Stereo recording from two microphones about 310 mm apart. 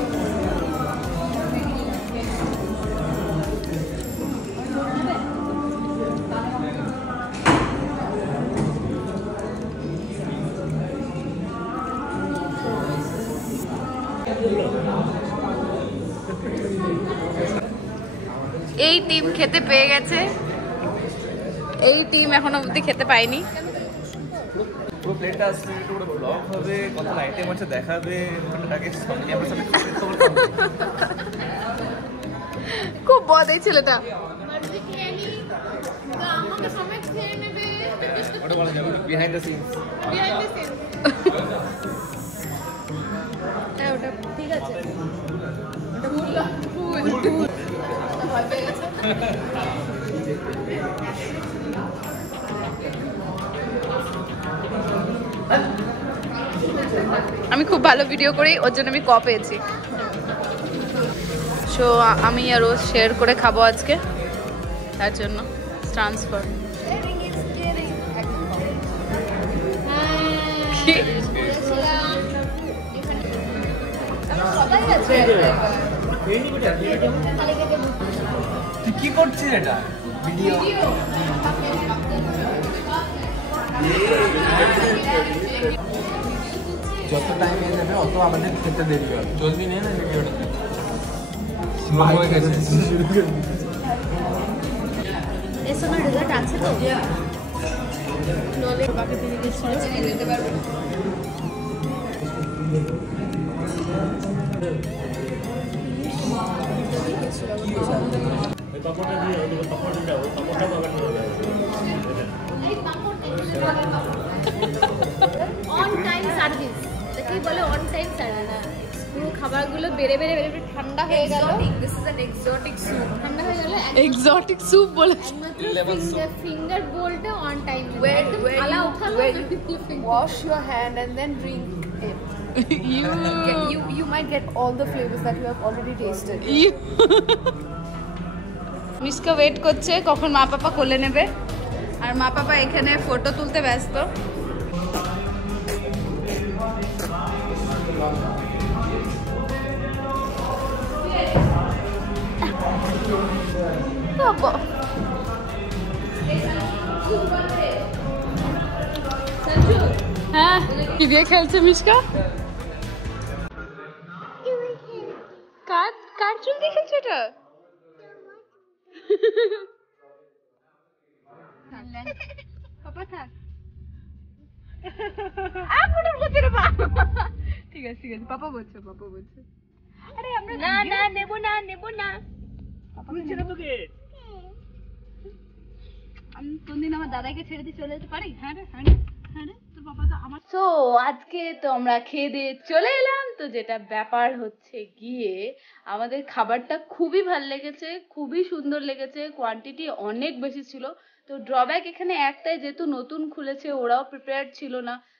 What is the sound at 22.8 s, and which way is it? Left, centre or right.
Speech, centre.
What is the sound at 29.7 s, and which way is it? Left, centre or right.
Speech, centre.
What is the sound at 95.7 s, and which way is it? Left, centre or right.
Speech, centre.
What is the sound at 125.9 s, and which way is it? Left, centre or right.
Music, centre.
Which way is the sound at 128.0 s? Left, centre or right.
Right.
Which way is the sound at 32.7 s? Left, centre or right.
Centre.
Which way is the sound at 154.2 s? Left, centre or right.
Centre.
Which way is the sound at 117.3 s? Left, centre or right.
Centre.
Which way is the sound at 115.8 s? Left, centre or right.
Centre.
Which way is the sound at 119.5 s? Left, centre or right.
Centre.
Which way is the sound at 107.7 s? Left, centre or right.
Centre.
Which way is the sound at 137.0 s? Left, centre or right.
Centre.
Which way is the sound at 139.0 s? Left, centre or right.
Centre.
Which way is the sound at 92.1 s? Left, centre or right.
Centre.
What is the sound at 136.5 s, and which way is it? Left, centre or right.
A woman's voice, centre.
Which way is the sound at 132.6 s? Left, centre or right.
Right.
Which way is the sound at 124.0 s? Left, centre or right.
Centre.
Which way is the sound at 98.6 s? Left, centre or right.
Centre.